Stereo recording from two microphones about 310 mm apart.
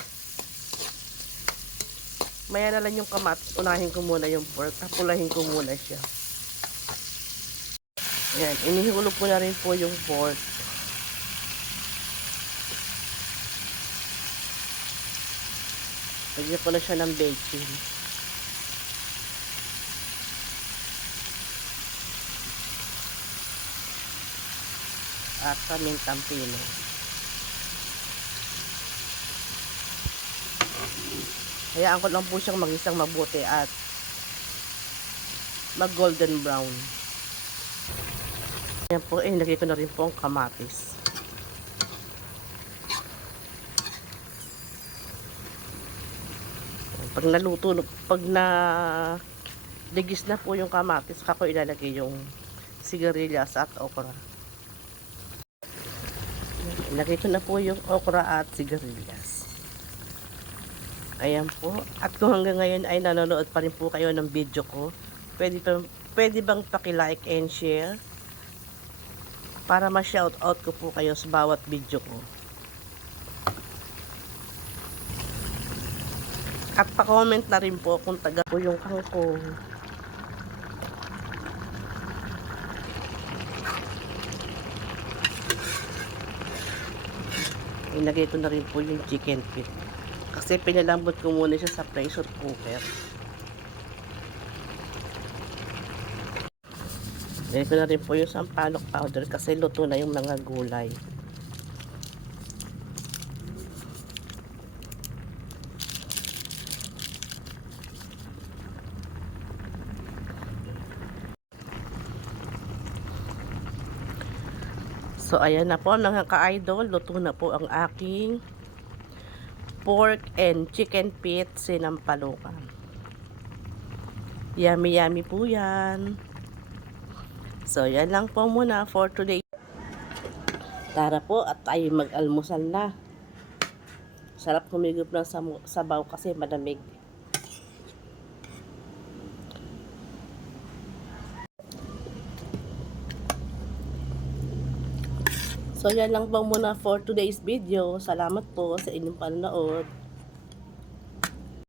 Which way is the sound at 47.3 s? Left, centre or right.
Right.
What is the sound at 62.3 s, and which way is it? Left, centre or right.
Speech, centre.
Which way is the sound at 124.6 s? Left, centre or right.
Centre.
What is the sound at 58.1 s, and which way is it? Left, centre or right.
Speech, right.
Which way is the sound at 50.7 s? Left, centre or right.
Right.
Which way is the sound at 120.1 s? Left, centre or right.
Centre.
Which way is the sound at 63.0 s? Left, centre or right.
Right.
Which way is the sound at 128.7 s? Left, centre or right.
Centre.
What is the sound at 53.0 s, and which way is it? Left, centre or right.
Speech, right.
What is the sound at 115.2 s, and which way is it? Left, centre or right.
A woman's voice, centre.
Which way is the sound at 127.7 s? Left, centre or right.
Centre.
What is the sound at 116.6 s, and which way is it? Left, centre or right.
Speech, right.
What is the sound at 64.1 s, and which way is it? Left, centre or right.
Speech, centre.